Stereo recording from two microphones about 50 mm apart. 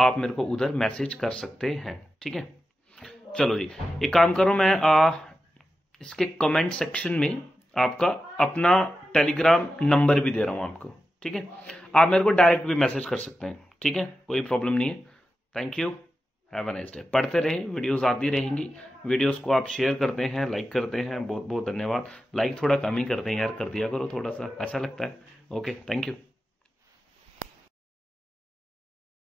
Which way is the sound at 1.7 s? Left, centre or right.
Centre.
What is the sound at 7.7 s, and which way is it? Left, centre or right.
A man's voice, centre.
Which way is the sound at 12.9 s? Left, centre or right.
Left.